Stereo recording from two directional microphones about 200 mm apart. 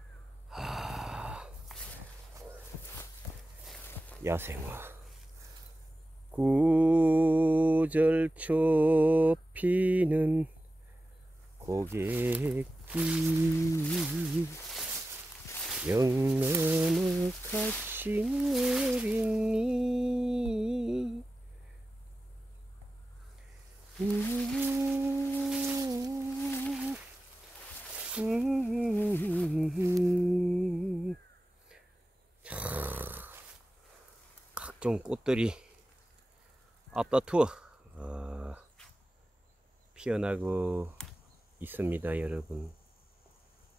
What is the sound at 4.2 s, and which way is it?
Mantra, 10° right (ahead or behind).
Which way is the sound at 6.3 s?
5° right (ahead or behind).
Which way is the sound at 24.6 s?
10° right (ahead or behind).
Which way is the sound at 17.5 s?
5° left (ahead or behind).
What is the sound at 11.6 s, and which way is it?
Mantra, 15° right (ahead or behind).